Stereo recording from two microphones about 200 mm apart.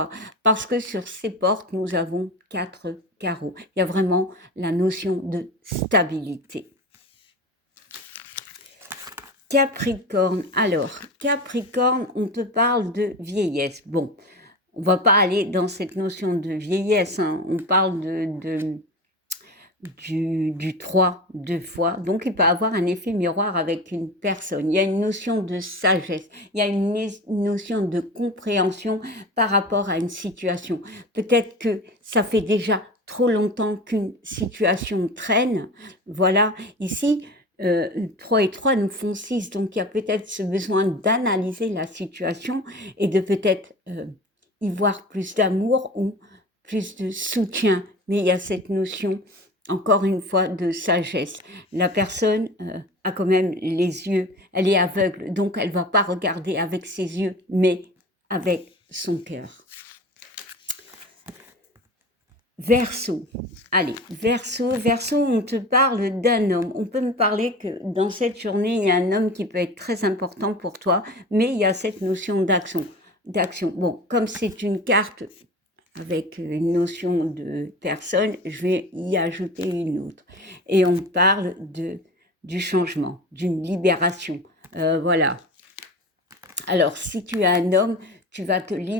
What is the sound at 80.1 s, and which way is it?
A woman's voice, 60° right (ahead or behind).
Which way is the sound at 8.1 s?
10° left (ahead or behind).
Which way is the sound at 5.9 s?
60° right (ahead or behind).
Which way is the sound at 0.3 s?
65° right (ahead or behind).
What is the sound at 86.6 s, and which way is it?
Speech, 60° right (ahead or behind).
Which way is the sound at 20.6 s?
55° right (ahead or behind).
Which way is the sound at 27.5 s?
70° right (ahead or behind).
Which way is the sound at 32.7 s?
65° right (ahead or behind).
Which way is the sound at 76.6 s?
50° right (ahead or behind).